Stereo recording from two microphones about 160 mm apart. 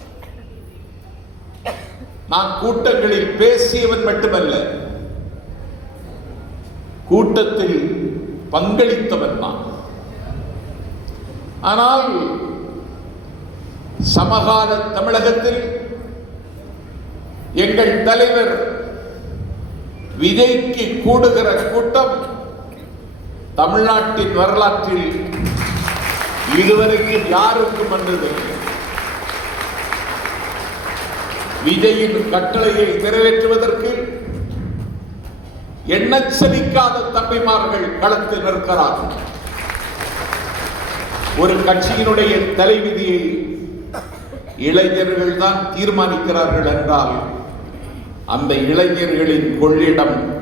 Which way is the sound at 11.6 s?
40° right (ahead or behind).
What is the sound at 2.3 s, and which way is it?
A man's voice, 40° right (ahead or behind).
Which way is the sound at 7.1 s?
40° right (ahead or behind).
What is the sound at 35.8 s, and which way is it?
A man's voice, 40° right (ahead or behind).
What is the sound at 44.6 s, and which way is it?
A man's voice, 40° right (ahead or behind).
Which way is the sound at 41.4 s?
40° right (ahead or behind).